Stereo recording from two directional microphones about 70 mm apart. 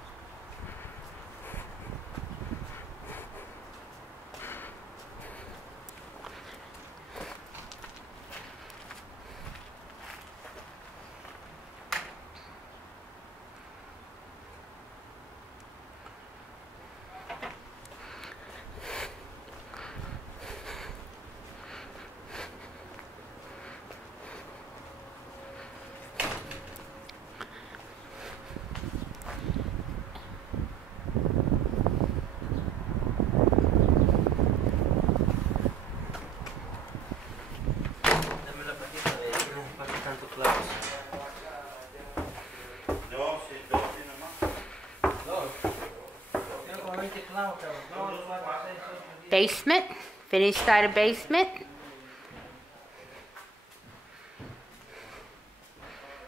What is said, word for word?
Basement, finished side of basement.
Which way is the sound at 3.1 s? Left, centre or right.
Left.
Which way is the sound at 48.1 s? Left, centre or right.
Centre.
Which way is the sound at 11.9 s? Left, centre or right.
Centre.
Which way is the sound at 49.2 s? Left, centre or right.
Centre.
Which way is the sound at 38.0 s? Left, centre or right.
Centre.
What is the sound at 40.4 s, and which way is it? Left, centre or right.
Drawer open or close, centre.